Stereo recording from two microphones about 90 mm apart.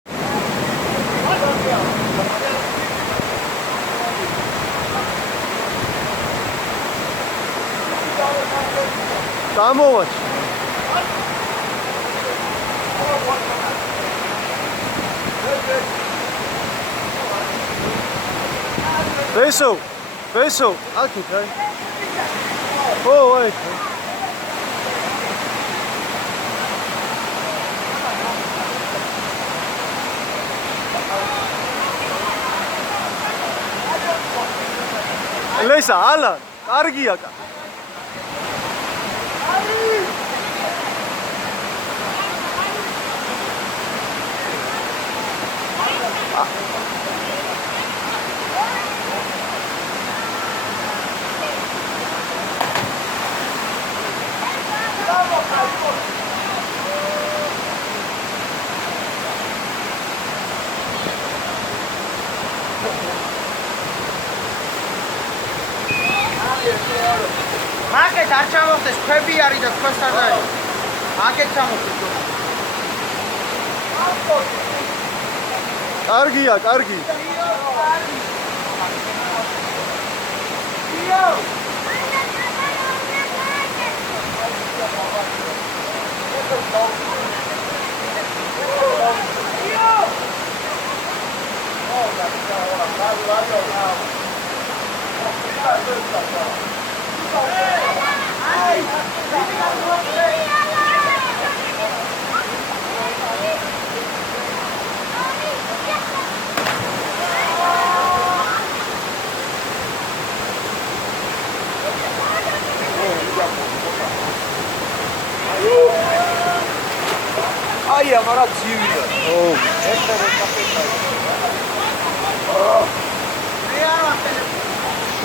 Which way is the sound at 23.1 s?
60° left (ahead or behind).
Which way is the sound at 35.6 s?
25° left (ahead or behind).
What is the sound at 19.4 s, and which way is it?
Speech, 40° left (ahead or behind).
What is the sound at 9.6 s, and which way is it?
Speech, 60° left (ahead or behind).